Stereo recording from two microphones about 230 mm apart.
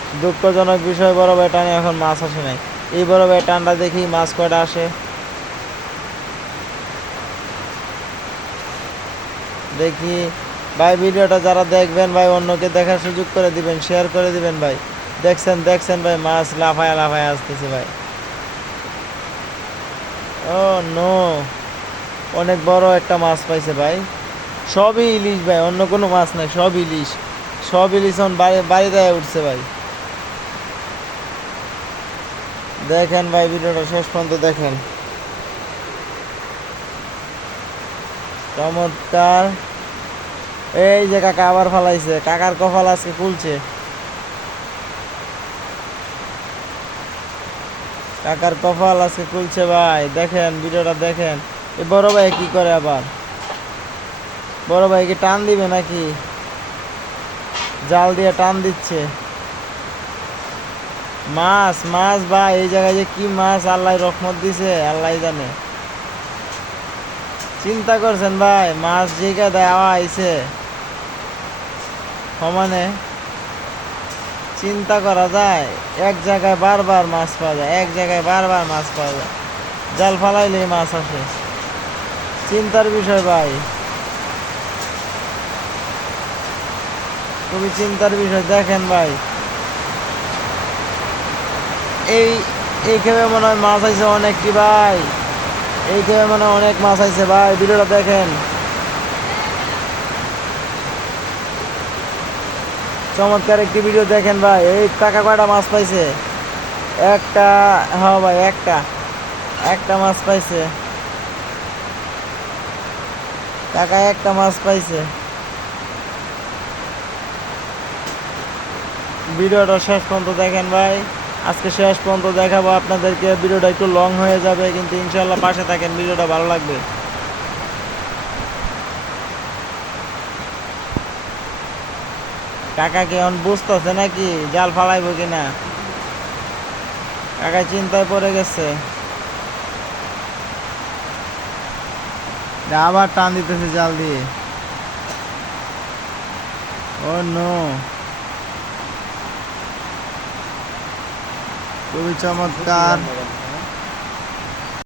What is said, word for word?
দুঃখজনক বিষয়, বড় ভাই টানে এখন মাছ আসে নাই। এই বড় ভাই টানটা দেখি মাছ কয়টা আসে, দেখি ভাই। ভিডিওটা যারা দেখবেন ভাই অন্যকে দেখার সুযোগ করে দিবেন, শেয়ার করে দিবেন ভাই। দেখছেন দেখছেন ভাই মাছ লাফায় লাফায় আসতেছে ভাই। ও নো, অনেক বড় একটা মাছ পাইছে ভাই। সবই ইলিশ ভাই, অন্য কোনো মাছ নাই, সব ইলিশ। সব ইলিশ এখন বাড়ি বাড়িতে উঠছে ভাই। দেখেন ভাই ভিডিওটা শেষ পর্যন্ত দেখেন, চমৎকার। এই যে কাকা আবার ফালাইছে, কাকার কপাল আজকে খুলছে, কাকার কপাল আজকে খুলছে ভাই। দেখেন ভিডিওটা দেখেন। এই বড় ভাই কি করে আবার, বড় ভাই কি টান দিবে নাকি, জাল দিয়ে টান দিচ্ছে। মাছ মাছ ভাই, এই জায়গায় যে কি মাছ আল্লাহ রহমত দিছে আল্লাহ জানে। চিন্তা করছেন ভাই, মাছ জিগা দেওয়া আইছে সমানে, চিন্তা করা যায়। এক জায়গায় বারবার মাছ পাওয়া যায়, এক জায়গায় বারবার মাছ পাওয়া যায়, জাল ফালাইলেই মাছ আসে। চিন্তার বিষয় ভাই, খুবই চিন্তার বিষয়। দেখেন ভাই এই এই খেয়ে মনে হয় মাছ আইছে অনেকটি ভাই, এই খেয়ে মনে হয় অনেক মাছ আইছে ভাই। ভিডিওটা দেখেন, চমৎকার একটি ভিডিও দেখেন ভাই। এই কাকা কয়টা মাছ পাইছে, একটা, হ্যাঁ ভাই একটা একটা মাছ পাইছে কাকা, একটা মাছ পাইছে। ভিডিওটা শেষ পর্যন্ত দেখেন ভাই, আজকে শেষ পর্যন্ত দেখাবো আপনাদেরকে। ভিডিওটা একটু লং হয়ে যাবে কিন্তু ইনশাল্লাহ পাশে থাকেন, ভিডিওটা ভালো লাগবে। কাকা কি এখন বুঝতেছে নাকি জাল ফালাইব কিনা, কাকা চিন্তায় পড়ে গেছে। আবার টান দিতেছে জাল দিয়ে। ও নো, খুবই চমৎকার।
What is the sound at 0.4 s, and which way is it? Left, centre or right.
Speech, centre.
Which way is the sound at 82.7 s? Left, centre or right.
Centre.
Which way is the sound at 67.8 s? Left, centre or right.
Centre.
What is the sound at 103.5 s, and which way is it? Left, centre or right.
Speech, centre.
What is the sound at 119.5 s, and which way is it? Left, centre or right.
Speech, centre.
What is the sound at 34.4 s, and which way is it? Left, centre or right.
Speech, right.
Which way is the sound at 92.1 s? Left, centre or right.
Centre.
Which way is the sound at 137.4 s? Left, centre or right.
Centre.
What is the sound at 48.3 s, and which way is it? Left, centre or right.
Speech, centre.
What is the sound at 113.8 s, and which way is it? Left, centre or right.
Speech, centre.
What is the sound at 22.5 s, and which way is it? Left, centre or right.
Speech, centre.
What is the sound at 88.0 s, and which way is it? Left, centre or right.
Speech, centre.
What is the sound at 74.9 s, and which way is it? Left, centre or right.
Speech, centre.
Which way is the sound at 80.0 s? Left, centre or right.
Centre.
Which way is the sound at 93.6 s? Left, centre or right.
Centre.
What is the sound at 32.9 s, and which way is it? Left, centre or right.
Speech, centre.